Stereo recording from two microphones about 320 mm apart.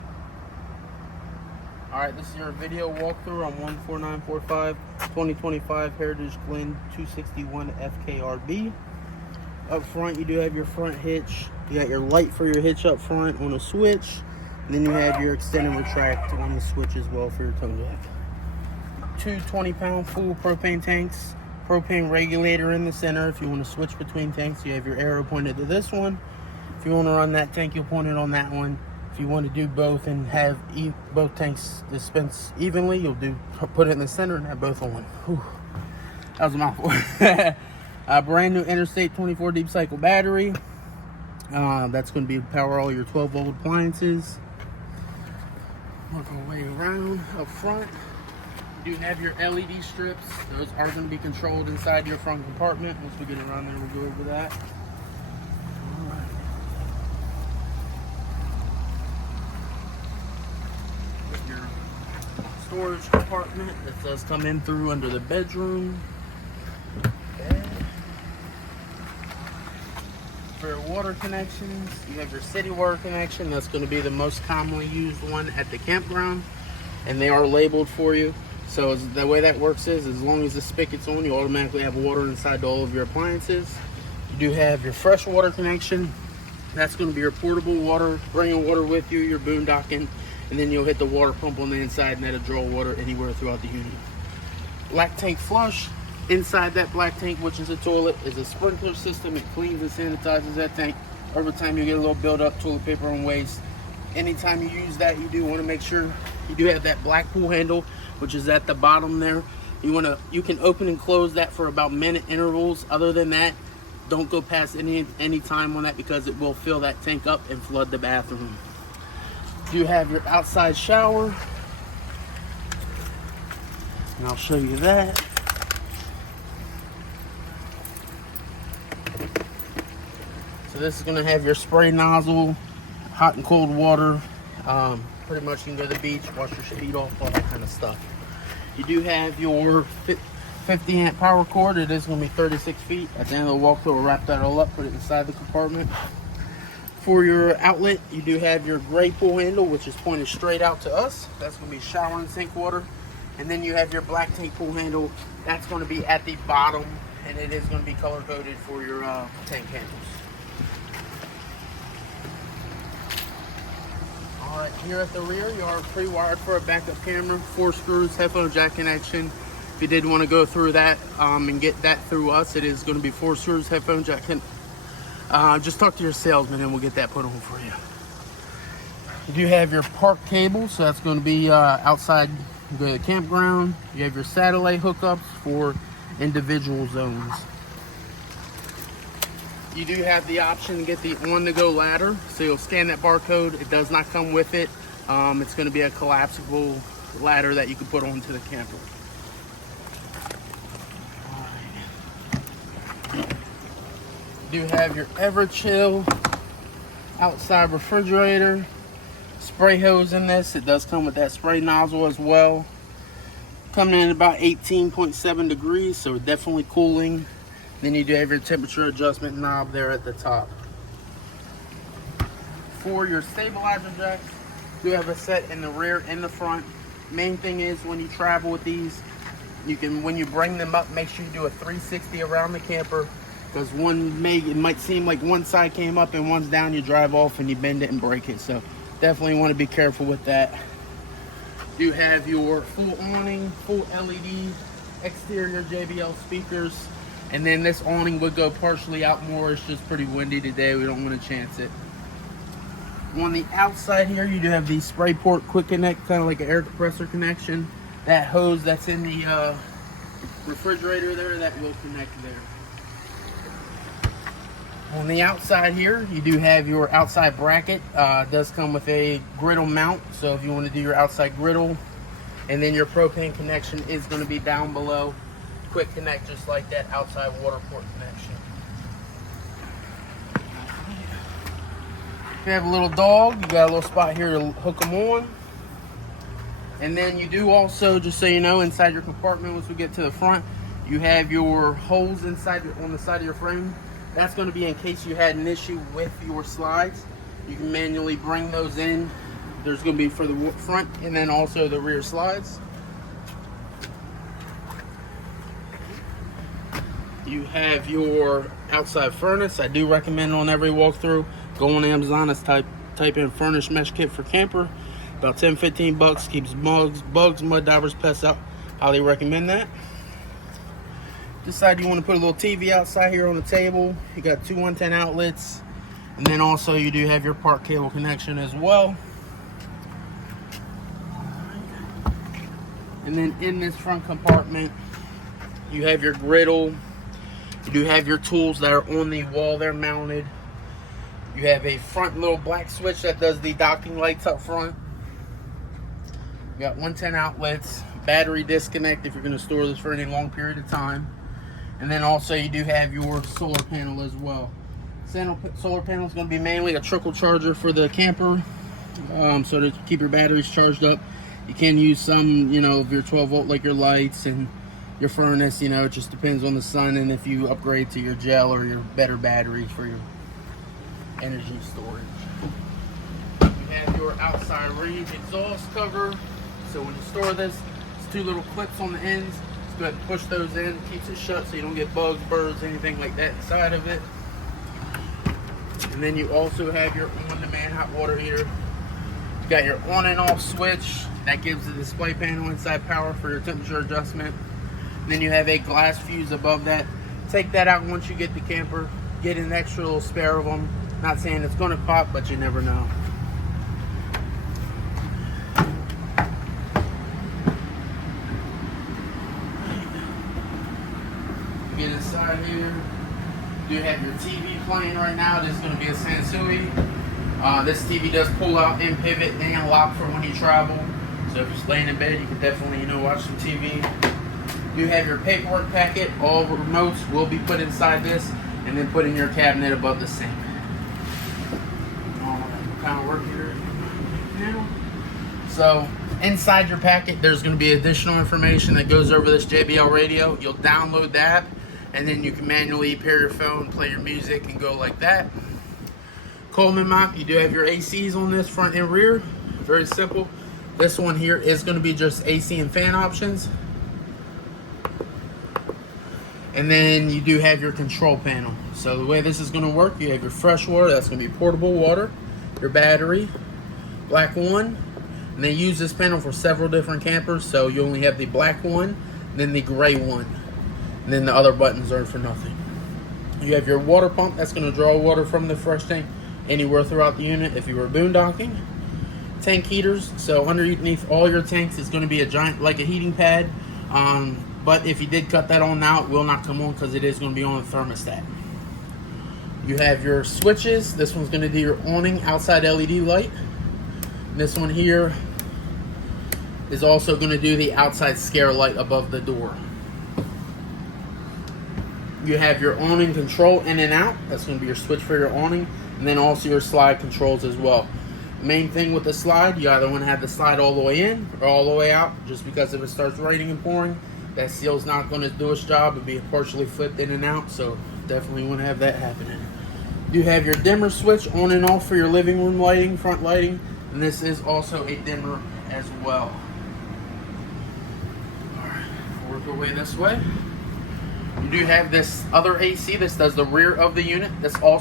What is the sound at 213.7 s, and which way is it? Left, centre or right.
Speech, left.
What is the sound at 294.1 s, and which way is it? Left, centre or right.
Speech, left.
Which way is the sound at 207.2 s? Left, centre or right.
Left.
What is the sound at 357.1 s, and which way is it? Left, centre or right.
Speech, right.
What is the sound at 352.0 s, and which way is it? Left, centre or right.
Speech, centre.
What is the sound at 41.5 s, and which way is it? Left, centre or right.
Speech, right.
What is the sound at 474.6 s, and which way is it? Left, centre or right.
Speech, left.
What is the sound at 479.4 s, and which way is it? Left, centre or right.
Speech, left.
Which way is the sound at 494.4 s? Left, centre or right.
Left.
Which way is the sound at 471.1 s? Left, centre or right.
Centre.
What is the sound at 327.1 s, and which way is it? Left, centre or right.
Speech, centre.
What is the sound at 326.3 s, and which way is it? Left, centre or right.
Speech, centre.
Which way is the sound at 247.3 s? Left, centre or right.
Left.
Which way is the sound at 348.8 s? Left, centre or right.
Centre.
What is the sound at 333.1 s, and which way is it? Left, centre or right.
Speech, right.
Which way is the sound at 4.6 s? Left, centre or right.
Centre.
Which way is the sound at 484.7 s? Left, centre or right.
Left.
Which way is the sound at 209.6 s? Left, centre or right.
Left.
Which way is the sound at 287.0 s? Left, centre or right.
Left.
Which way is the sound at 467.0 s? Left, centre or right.
Centre.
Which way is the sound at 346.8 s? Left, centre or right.
Centre.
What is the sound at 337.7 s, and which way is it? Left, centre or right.
Speech, centre.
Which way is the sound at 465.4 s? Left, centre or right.
Centre.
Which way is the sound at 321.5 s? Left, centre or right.
Right.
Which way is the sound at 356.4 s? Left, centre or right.
Centre.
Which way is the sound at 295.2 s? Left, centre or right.
Centre.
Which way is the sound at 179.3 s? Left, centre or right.
Left.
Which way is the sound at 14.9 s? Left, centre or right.
Right.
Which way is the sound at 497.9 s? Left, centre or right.
Left.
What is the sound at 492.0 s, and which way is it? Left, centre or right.
Speech, left.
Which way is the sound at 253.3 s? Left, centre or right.
Centre.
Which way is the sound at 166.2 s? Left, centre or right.
Left.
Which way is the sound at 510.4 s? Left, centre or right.
Left.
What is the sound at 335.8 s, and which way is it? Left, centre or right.
Speech, centre.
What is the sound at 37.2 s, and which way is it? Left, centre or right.
Speech, centre.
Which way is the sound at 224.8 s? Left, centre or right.
Centre.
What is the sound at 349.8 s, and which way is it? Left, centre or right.
Speech, centre.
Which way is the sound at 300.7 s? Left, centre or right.
Left.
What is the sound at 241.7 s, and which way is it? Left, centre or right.
A man's voice, left.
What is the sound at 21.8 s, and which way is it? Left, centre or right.
Speech, right.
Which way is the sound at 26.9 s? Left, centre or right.
Centre.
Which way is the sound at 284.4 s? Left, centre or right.
Left.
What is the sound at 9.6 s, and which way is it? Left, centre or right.
Speech, right.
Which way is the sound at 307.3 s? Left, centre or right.
Right.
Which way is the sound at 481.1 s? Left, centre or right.
Left.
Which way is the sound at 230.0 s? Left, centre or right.
Centre.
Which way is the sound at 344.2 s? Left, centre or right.
Centre.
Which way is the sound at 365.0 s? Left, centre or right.
Right.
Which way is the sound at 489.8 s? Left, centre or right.
Left.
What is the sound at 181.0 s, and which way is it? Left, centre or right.
Speech, left.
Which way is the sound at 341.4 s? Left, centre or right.
Centre.